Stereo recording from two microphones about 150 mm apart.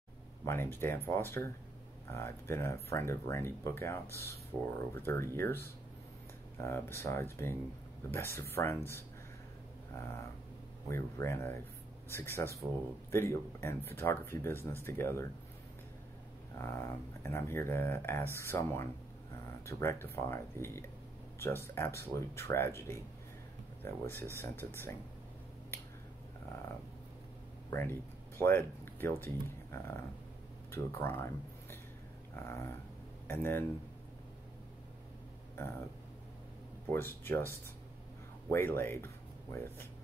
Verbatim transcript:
My name is Dan Foster. Uh, I've been a friend of Randy Bookout's for over thirty years. Uh, besides being the best of friends, uh, we ran a successful video and photography business together. Um, and I'm here to ask someone uh, to rectify the just absolute tragedy that was his sentencing. Uh, Randy pled guilty uh, to a crime, uh, and then uh, was just waylaid with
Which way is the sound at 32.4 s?
15° left (ahead or behind).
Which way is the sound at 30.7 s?
15° left (ahead or behind).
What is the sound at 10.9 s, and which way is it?
Speech, 20° left (ahead or behind).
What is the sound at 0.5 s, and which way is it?
Speech, 15° left (ahead or behind).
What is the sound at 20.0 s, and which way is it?
Speech, 15° left (ahead or behind).